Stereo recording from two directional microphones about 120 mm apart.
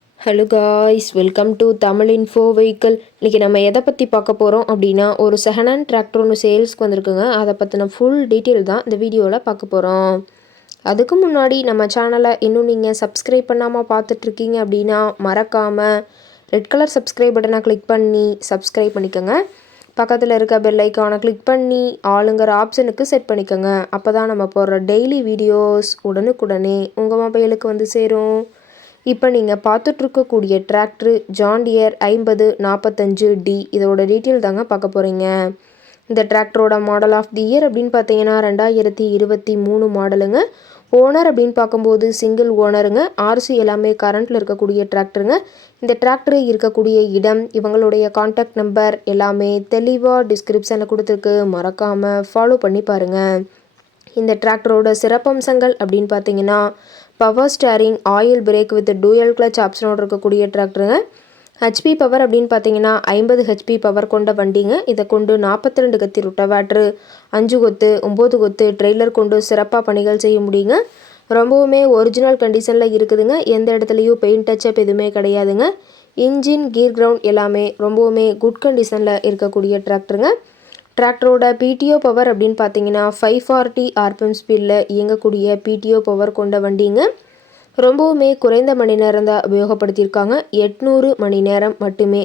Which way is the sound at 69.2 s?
25° left (ahead or behind).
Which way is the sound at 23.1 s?
25° left (ahead or behind).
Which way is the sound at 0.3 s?
50° left (ahead or behind).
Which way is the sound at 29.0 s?
25° left (ahead or behind).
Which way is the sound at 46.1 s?
25° left (ahead or behind).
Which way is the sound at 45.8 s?
15° left (ahead or behind).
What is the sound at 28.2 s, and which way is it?
Speech, 10° left (ahead or behind).